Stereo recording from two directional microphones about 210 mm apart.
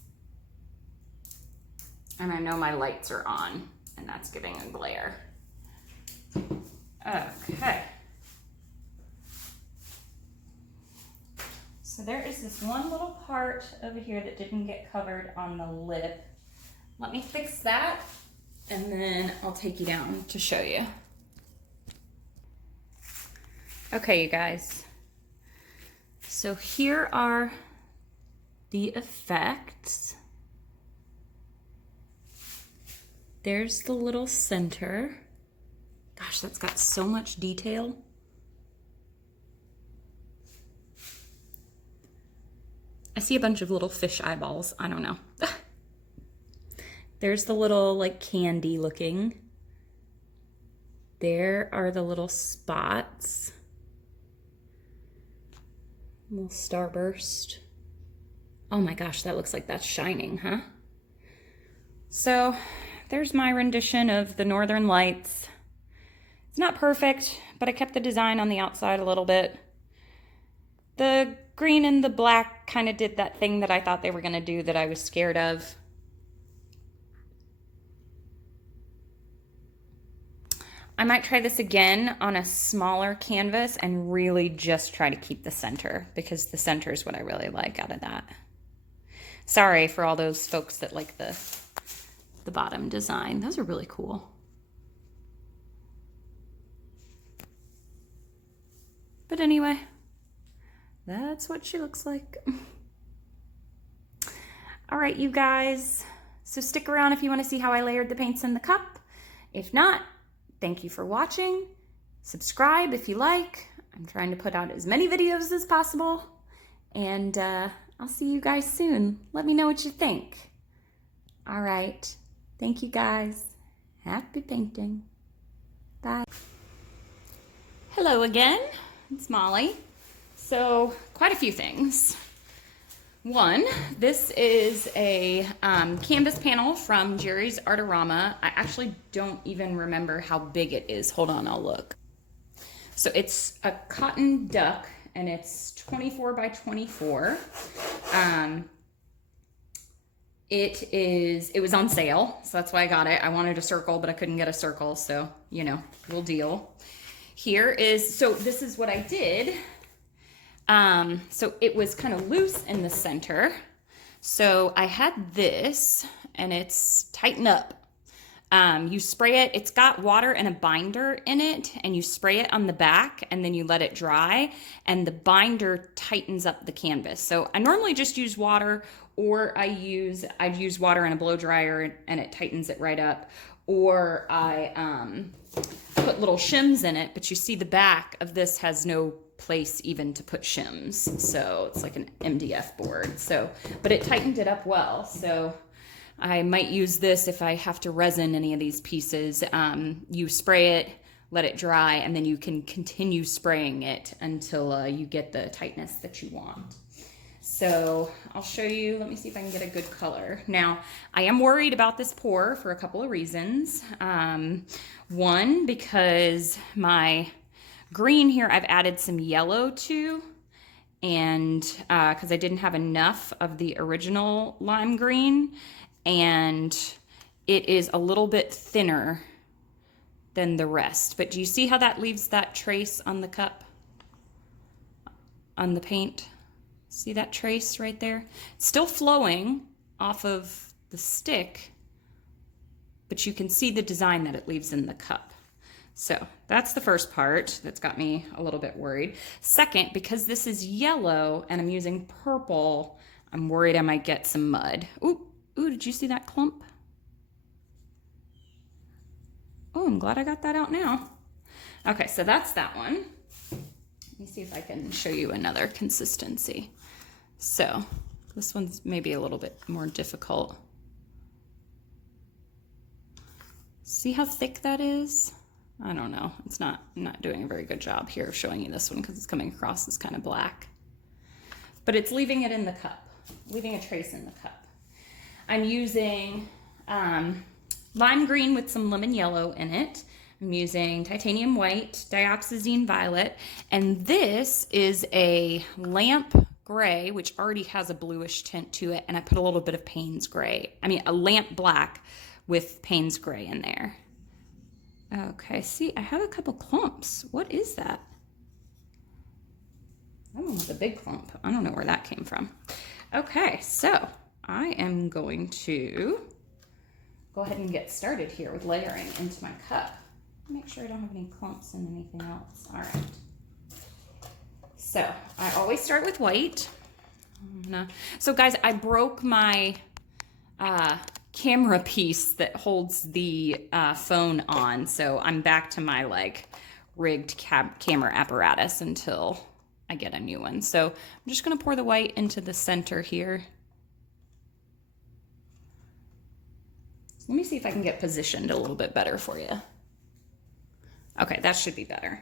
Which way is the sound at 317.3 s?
45° left (ahead or behind).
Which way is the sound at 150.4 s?
45° left (ahead or behind).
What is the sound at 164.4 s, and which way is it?
A woman's voice, 40° left (ahead or behind).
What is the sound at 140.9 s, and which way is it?
A woman's voice, 40° left (ahead or behind).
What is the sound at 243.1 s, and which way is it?
A woman's voice, 45° left (ahead or behind).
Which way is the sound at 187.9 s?
50° left (ahead or behind).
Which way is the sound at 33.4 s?
Centre (ahead or behind).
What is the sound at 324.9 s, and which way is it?
Speech, 45° left (ahead or behind).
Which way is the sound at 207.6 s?
50° left (ahead or behind).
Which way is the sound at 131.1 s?
50° left (ahead or behind).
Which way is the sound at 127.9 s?
35° left (ahead or behind).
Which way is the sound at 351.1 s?
50° left (ahead or behind).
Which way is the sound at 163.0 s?
50° left (ahead or behind).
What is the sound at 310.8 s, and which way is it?
Speech, 45° left (ahead or behind).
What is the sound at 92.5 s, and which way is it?
A woman's voice, 5° right (ahead or behind).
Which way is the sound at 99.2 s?
5° right (ahead or behind).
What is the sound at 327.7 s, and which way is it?
Speech, 50° left (ahead or behind).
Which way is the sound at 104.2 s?
10° right (ahead or behind).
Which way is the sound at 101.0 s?
10° right (ahead or behind).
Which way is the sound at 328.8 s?
45° left (ahead or behind).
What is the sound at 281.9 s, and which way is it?
Speech, 50° left (ahead or behind).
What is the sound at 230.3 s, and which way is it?
Speech, 45° left (ahead or behind).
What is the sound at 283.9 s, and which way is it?
Speech, 50° left (ahead or behind).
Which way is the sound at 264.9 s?
50° left (ahead or behind).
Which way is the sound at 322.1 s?
45° left (ahead or behind).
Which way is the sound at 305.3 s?
50° left (ahead or behind).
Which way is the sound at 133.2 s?
45° left (ahead or behind).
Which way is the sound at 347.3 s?
50° left (ahead or behind).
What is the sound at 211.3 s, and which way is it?
Speech, 45° left (ahead or behind).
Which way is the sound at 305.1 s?
50° left (ahead or behind).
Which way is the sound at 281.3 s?
40° left (ahead or behind).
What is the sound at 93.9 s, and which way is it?
Speech, 5° right (ahead or behind).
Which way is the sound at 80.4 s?
5° right (ahead or behind).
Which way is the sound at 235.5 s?
45° left (ahead or behind).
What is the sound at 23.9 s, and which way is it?
A woman's voice, 5° right (ahead or behind).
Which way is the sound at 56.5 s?
5° right (ahead or behind).